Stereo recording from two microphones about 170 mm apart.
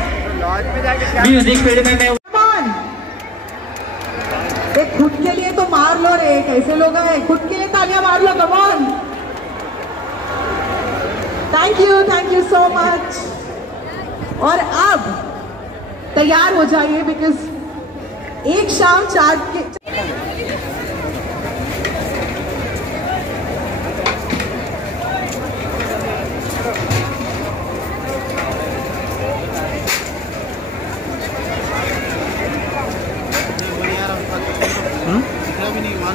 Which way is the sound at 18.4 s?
25° right (ahead or behind).